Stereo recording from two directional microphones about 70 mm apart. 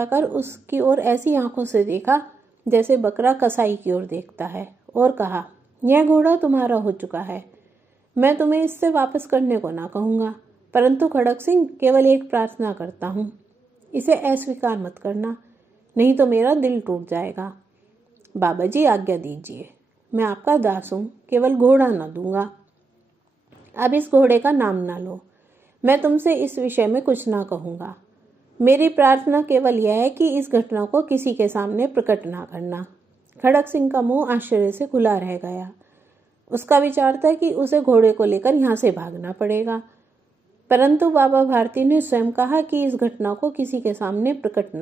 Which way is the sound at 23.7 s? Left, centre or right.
Right.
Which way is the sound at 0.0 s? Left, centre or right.
Right.